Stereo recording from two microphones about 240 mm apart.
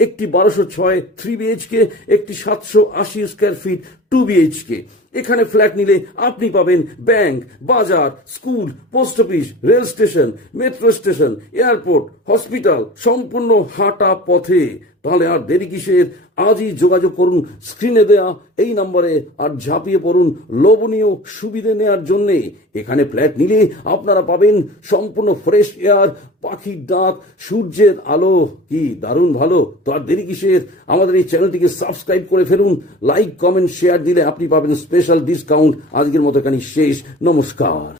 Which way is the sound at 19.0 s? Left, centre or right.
Left.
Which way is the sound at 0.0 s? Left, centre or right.
Left.